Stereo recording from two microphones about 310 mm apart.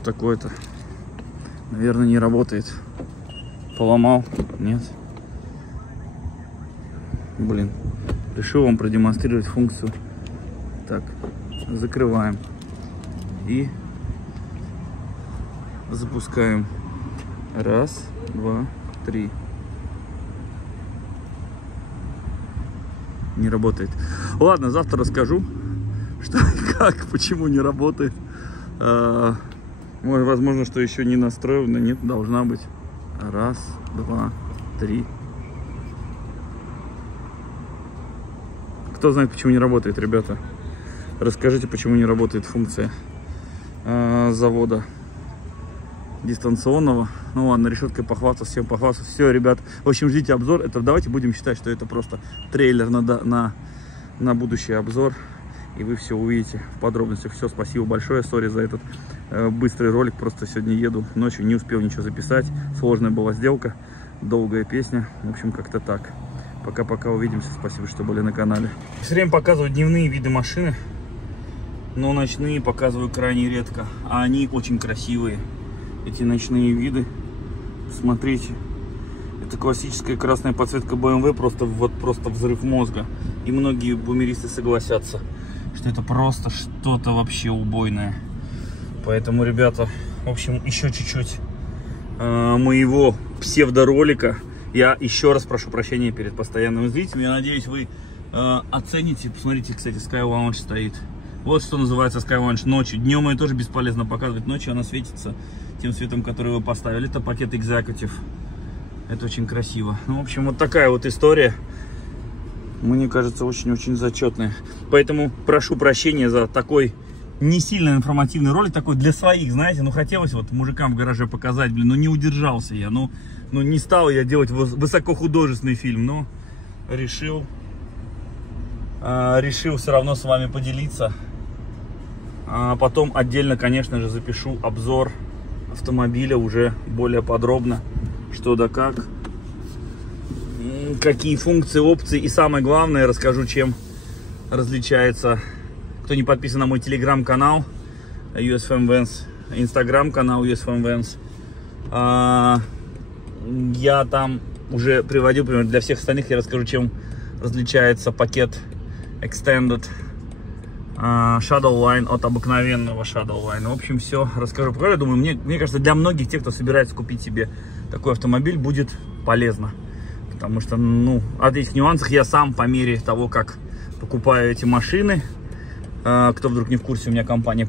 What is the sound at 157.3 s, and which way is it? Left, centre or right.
Speech, centre.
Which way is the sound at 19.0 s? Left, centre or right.
Centre.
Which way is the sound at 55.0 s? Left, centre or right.
Left.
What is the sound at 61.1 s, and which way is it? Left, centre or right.
Speech, left.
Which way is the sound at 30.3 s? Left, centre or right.
Centre.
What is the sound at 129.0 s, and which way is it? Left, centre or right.
Speech, centre.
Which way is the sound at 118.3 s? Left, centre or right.
Centre.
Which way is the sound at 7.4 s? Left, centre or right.
Centre.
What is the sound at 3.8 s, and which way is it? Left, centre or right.
Speech, centre.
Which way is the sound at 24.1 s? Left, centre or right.
Centre.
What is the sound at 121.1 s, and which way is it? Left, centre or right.
Speech, centre.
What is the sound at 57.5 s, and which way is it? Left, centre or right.
Speech, left.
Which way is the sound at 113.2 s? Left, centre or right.
Centre.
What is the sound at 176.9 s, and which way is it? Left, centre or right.
Speech, centre.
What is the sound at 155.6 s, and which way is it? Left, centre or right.
Speech, centre.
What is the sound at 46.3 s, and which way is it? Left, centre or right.
Speech, centre.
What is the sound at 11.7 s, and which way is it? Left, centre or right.
Speech, centre.